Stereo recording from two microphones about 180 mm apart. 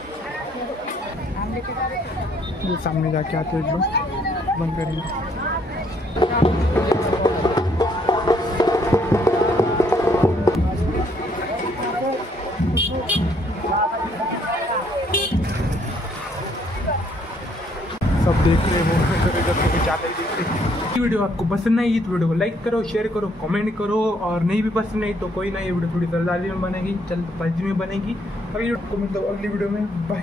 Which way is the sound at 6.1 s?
25° left (ahead or behind).